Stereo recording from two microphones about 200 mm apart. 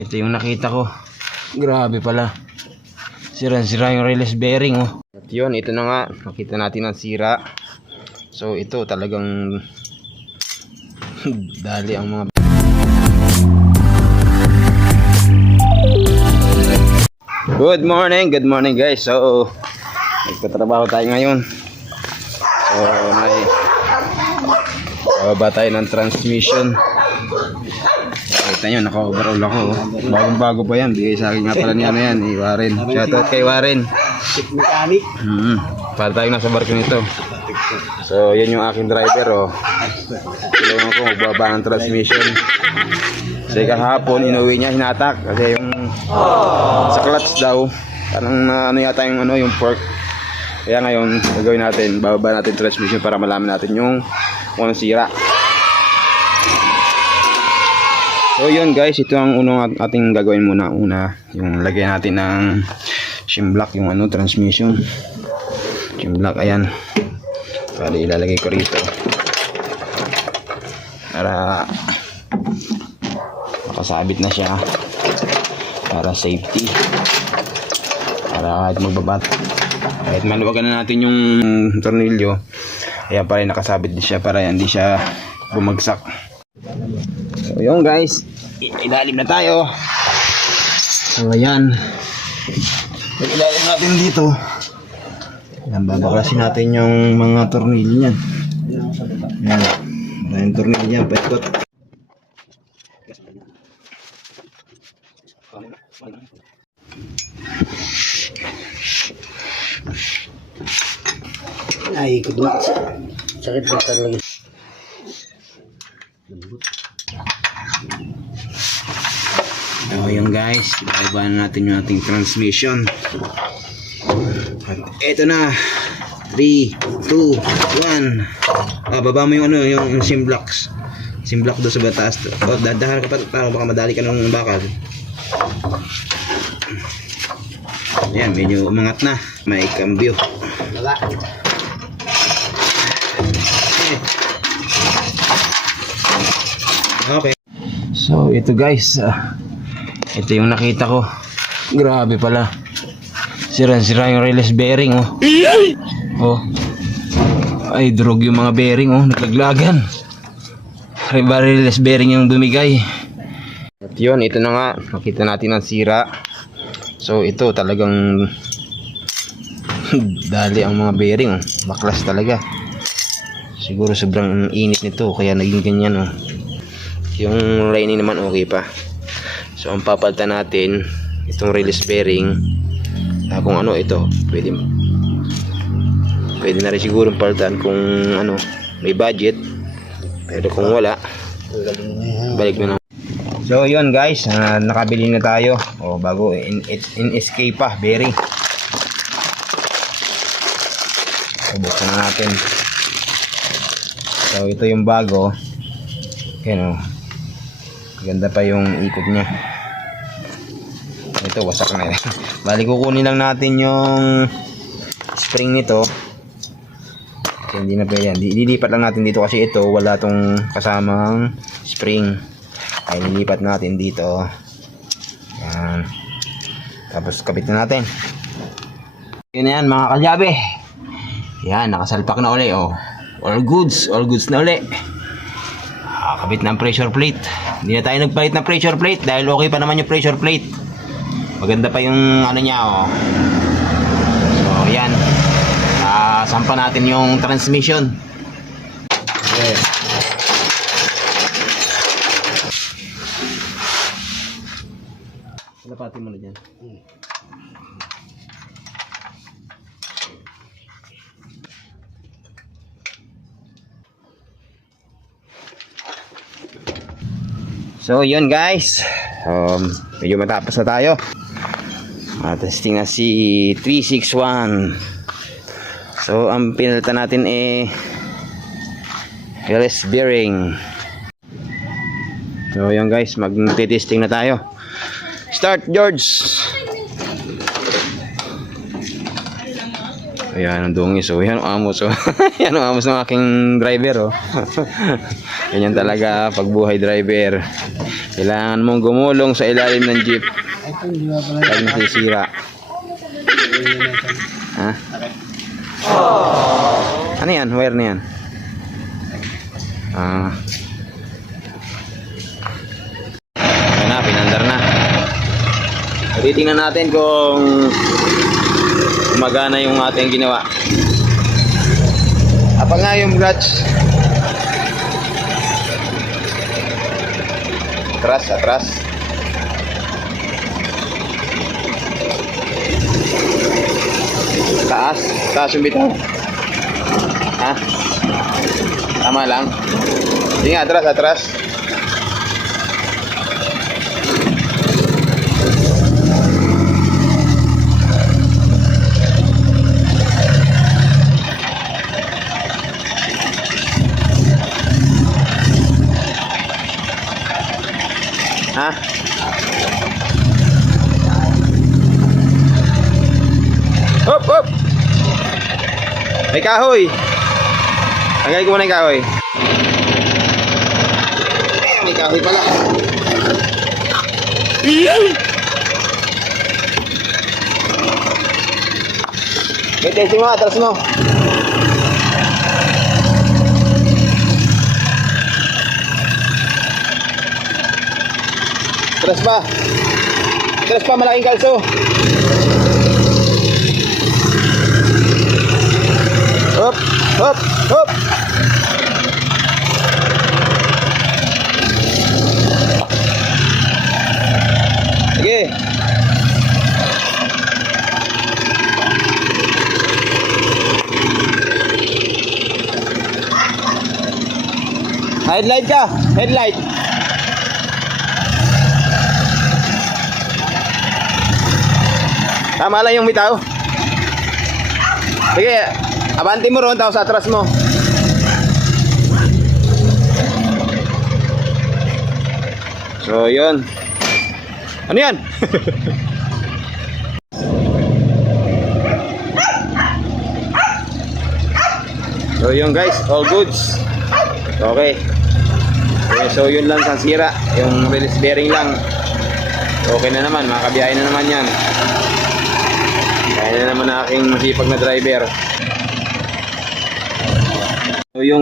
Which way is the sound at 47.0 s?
10° left (ahead or behind).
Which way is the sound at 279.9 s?
15° right (ahead or behind).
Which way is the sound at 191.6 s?
25° left (ahead or behind).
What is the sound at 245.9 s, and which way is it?
Speech, 15° left (ahead or behind).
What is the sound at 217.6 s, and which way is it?
Speech, 10° left (ahead or behind).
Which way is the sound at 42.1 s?
Centre (ahead or behind).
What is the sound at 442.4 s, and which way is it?
Speech, 15° right (ahead or behind).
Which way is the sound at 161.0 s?
Centre (ahead or behind).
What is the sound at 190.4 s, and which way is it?
Speech, centre (ahead or behind).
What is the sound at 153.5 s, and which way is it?
Speech, centre (ahead or behind).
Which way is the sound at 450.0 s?
10° right (ahead or behind).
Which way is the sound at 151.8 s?
25° right (ahead or behind).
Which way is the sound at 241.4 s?
5° right (ahead or behind).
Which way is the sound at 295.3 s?
Centre (ahead or behind).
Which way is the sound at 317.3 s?
15° right (ahead or behind).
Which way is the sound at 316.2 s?
Centre (ahead or behind).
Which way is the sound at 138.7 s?
60° left (ahead or behind).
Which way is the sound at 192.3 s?
Centre (ahead or behind).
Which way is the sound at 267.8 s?
5° right (ahead or behind).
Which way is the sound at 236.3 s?
5° right (ahead or behind).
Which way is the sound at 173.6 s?
Centre (ahead or behind).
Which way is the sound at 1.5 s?
25° right (ahead or behind).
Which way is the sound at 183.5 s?
Centre (ahead or behind).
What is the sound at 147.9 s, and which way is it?
Speech, 20° right (ahead or behind).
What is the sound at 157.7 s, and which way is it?
Speech, 5° left (ahead or behind).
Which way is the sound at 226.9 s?
15° left (ahead or behind).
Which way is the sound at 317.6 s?
Centre (ahead or behind).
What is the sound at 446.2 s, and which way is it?
Speech, 10° right (ahead or behind).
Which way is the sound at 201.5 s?
15° right (ahead or behind).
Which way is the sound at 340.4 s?
Centre (ahead or behind).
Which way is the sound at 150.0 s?
Centre (ahead or behind).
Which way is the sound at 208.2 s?
5° left (ahead or behind).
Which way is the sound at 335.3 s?
Centre (ahead or behind).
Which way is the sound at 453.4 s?
10° right (ahead or behind).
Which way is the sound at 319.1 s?
5° right (ahead or behind).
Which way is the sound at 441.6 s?
20° right (ahead or behind).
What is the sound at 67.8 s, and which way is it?
Speech, centre (ahead or behind).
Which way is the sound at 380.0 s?
15° right (ahead or behind).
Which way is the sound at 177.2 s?
Centre (ahead or behind).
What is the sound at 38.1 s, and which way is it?
Speech, 10° left (ahead or behind).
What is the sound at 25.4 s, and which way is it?
Speech, 5° left (ahead or behind).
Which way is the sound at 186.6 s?
5° right (ahead or behind).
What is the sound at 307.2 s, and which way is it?
Speech, 10° right (ahead or behind).